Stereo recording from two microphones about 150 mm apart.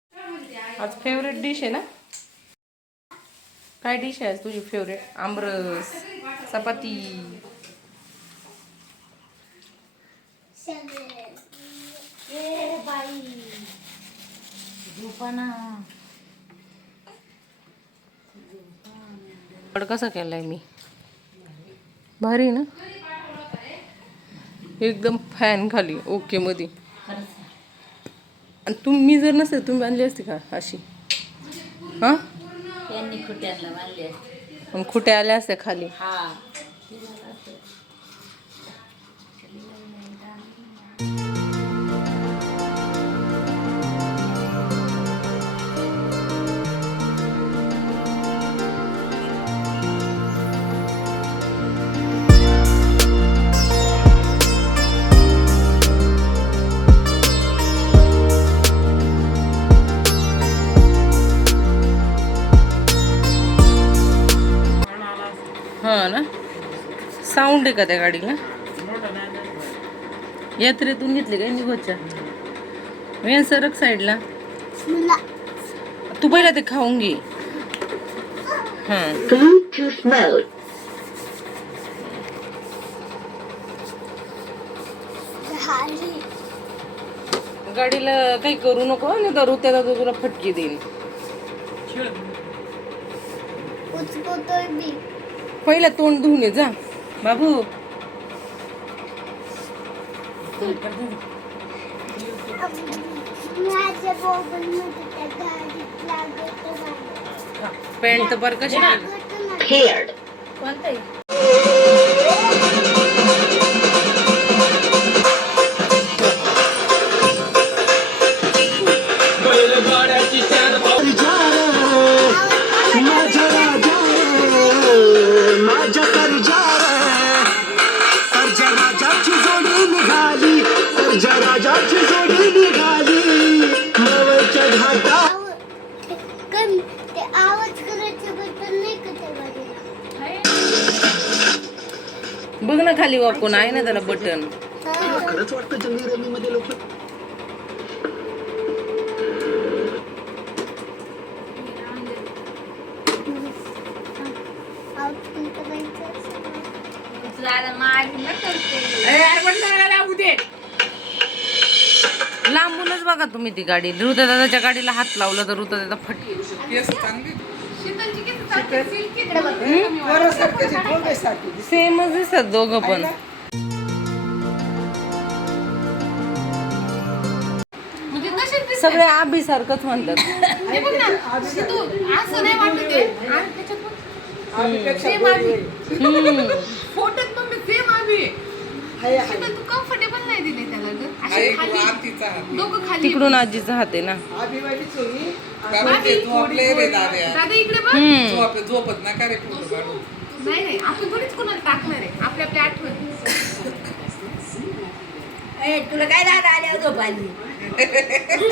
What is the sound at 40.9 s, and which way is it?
Music, centre (ahead or behind).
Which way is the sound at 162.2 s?
5° right (ahead or behind).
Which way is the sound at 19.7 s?
Centre (ahead or behind).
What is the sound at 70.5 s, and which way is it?
Speech, centre (ahead or behind).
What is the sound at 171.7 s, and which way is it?
A woman's voice, 20° left (ahead or behind).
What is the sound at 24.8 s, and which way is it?
A woman's voice, centre (ahead or behind).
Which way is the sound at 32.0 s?
20° right (ahead or behind).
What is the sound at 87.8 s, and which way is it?
A woman's voice, 5° right (ahead or behind).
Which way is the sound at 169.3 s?
20° left (ahead or behind).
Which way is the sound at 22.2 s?
25° right (ahead or behind).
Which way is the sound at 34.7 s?
10° right (ahead or behind).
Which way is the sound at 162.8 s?
15° right (ahead or behind).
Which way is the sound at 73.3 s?
5° left (ahead or behind).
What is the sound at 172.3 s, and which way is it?
Speech, 5° right (ahead or behind).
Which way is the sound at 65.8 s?
5° right (ahead or behind).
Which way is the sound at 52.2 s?
Centre (ahead or behind).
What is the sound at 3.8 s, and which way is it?
Speech, centre (ahead or behind).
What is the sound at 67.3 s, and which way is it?
A woman's voice, 10° right (ahead or behind).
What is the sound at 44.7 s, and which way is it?
Music, centre (ahead or behind).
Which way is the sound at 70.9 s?
15° left (ahead or behind).